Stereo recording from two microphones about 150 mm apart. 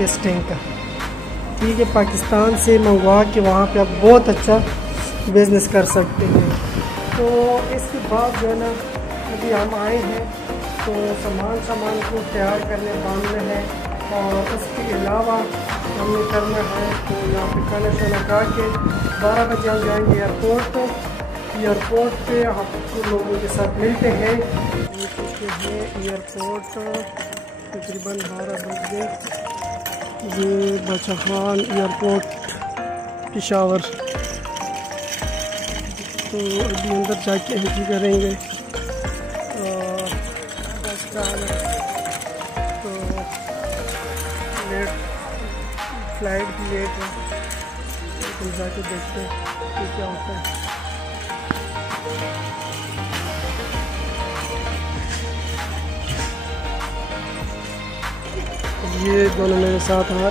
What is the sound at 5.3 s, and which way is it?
Speech, 15° left (ahead or behind).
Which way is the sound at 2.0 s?
10° left (ahead or behind).